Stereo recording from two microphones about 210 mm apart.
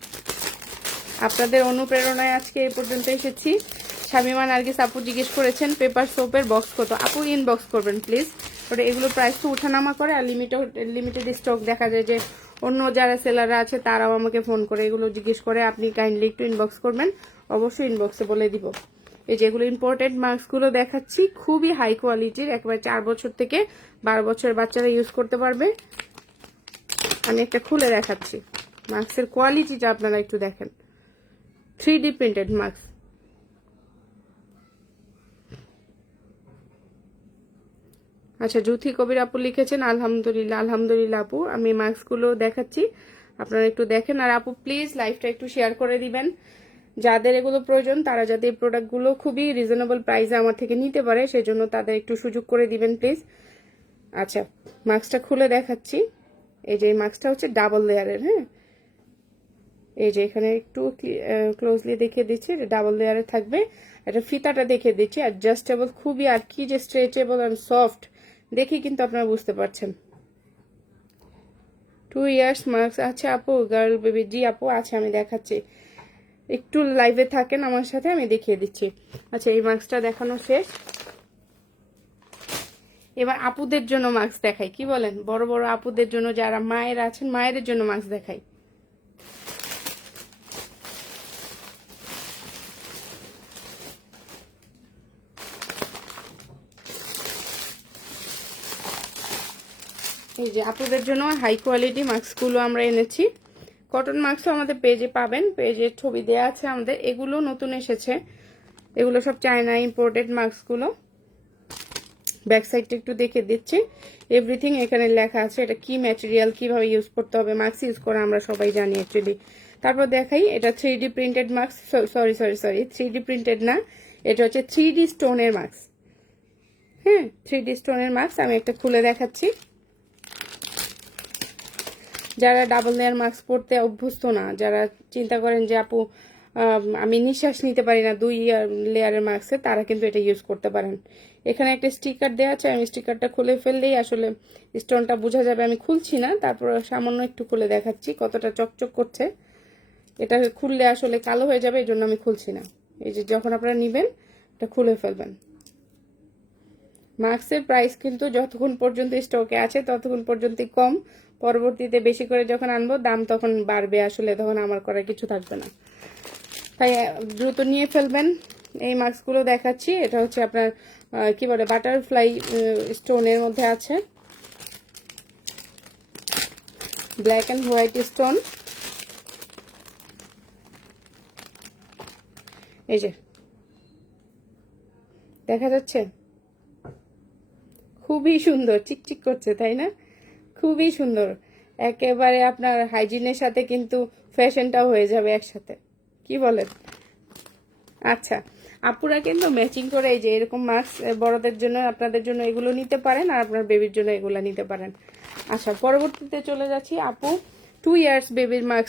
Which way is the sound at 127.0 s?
10° right (ahead or behind).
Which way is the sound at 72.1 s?
Centre (ahead or behind).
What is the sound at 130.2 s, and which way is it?
Crumpling, 5° right (ahead or behind).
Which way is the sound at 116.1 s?
15° right (ahead or behind).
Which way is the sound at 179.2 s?
5° right (ahead or behind).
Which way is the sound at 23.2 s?
Centre (ahead or behind).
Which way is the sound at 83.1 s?
Centre (ahead or behind).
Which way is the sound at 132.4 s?
15° right (ahead or behind).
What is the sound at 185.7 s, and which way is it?
Speech, 10° right (ahead or behind).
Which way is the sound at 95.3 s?
5° right (ahead or behind).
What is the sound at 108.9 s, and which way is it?
Speech, 5° right (ahead or behind).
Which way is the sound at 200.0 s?
10° right (ahead or behind).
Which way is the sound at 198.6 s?
20° right (ahead or behind).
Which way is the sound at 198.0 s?
10° right (ahead or behind).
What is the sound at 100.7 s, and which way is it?
Speech, 5° right (ahead or behind).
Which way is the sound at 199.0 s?
35° right (ahead or behind).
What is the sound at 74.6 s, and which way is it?
A woman's voice, 20° right (ahead or behind).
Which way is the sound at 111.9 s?
15° right (ahead or behind).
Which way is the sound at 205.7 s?
25° right (ahead or behind).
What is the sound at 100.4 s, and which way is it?
Speech, 20° right (ahead or behind).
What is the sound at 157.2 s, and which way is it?
Speech, 15° right (ahead or behind).